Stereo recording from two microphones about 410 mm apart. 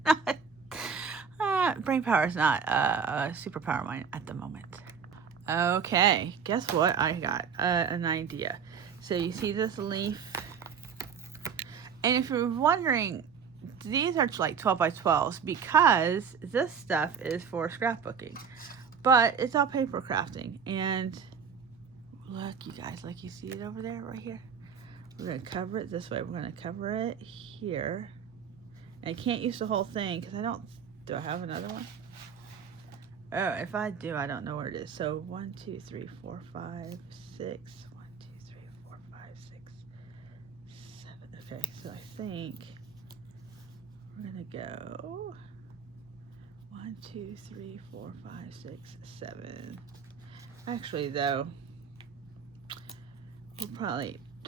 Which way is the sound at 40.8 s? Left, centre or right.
Centre.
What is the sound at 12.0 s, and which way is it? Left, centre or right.
Speech, centre.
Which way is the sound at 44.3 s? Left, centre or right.
Centre.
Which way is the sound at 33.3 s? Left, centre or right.
Centre.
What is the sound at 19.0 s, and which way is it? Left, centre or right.
Speech, centre.